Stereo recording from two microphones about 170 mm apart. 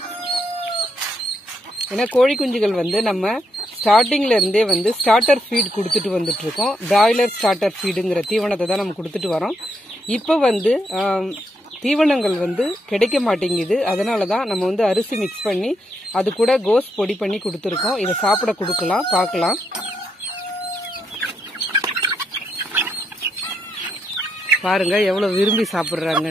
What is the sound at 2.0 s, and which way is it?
Speech, centre (ahead or behind).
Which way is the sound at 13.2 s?
5° left (ahead or behind).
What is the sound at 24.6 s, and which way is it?
Speech, centre (ahead or behind).